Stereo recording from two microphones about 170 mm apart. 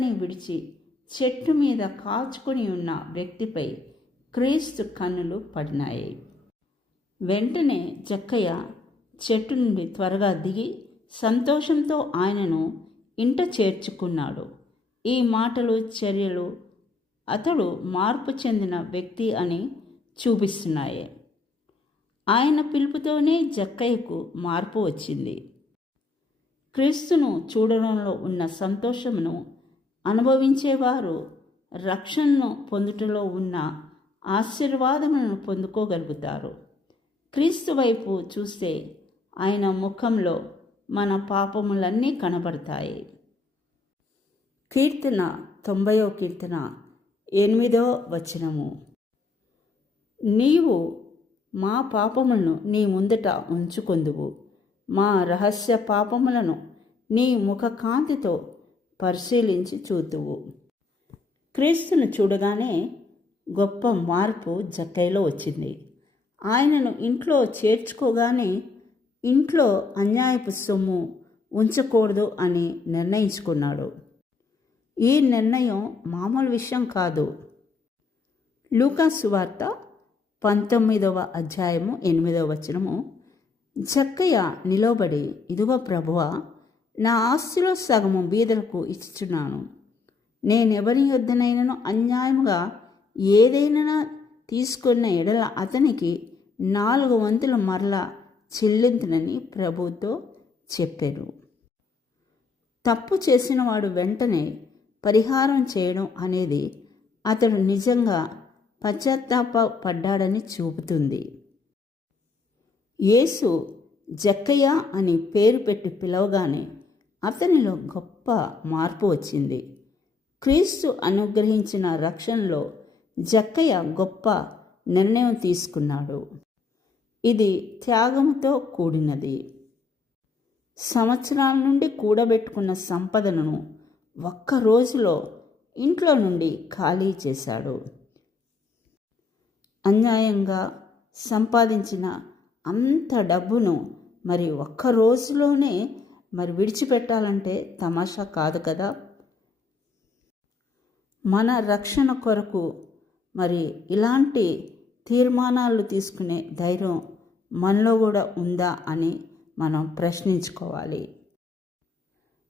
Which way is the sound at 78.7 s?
15° left (ahead or behind).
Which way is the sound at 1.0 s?
25° left (ahead or behind).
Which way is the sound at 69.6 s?
15° left (ahead or behind).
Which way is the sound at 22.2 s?
30° left (ahead or behind).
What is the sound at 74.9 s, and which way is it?
A woman's voice, 15° left (ahead or behind).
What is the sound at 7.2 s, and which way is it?
A woman's voice, 30° left (ahead or behind).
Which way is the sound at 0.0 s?
25° left (ahead or behind).